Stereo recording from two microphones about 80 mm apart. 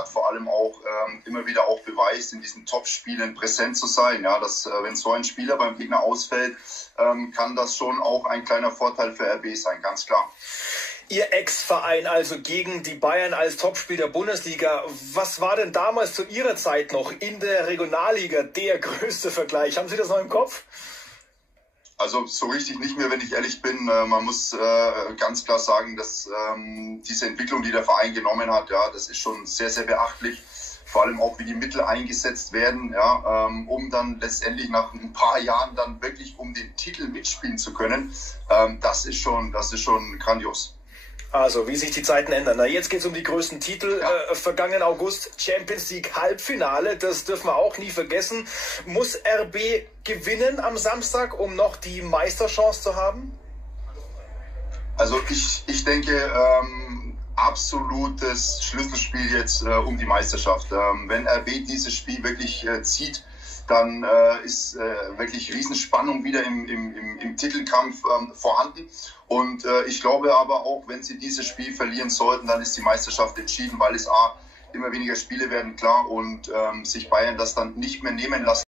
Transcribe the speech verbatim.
vor allem auch ähm, immer wieder auch beweist, in diesen Top-Spielen präsent zu sein. Ja, dass, äh, wenn so ein Spieler beim Gegner ausfällt, ähm, kann das schon auch ein kleiner Vorteil für R B sein, ganz klar. Ihr Ex-Verein also gegen die Bayern als Topspiel der Bundesliga. Was war denn damals zu Ihrer Zeit noch in der Regionalliga der größte Vergleich? Haben Sie das noch im Kopf? Also so richtig nicht mehr, wenn ich ehrlich bin. Man muss äh, ganz klar sagen, dass ähm, diese Entwicklung, die der Verein genommen hat, ja, das ist schon sehr, sehr beachtlich. Vor allem auch, wie die Mittel eingesetzt werden, ja, ähm, um dann letztendlich nach ein paar Jahren dann wirklich um den Titel mitspielen zu können. Ähm, das ist schon, das ist schon grandios. Also, wie sich die Zeiten ändern. Na, jetzt geht es um die größten Titel. Ja. Äh, vergangenen August Champions League Halbfinale, das dürfen wir auch nie vergessen. Muss R B gewinnen am Samstag, um noch die Meisterchance zu haben? Also ich, ich denke, ähm, absolutes Schlüsselspiel jetzt äh, um die Meisterschaft. Ähm, wenn R B dieses Spiel wirklich äh, zieht, dann äh, ist äh, wirklich Riesenspannung wieder im, im, im, im Titelkampf ähm, vorhanden. Und äh, ich glaube aber auch, wenn sie dieses Spiel verlieren sollten, dann ist die Meisterschaft entschieden, weil es A, immer weniger Spiele werden, klar, und ähm, sich Bayern das dann nicht mehr nehmen lassen.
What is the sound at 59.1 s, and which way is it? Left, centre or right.
Speech, centre.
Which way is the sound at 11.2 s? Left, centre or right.
Centre.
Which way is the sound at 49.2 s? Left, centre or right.
Centre.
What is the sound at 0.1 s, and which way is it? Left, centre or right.
Speech, centre.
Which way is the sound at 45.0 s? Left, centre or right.
Left.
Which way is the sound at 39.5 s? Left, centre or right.
Centre.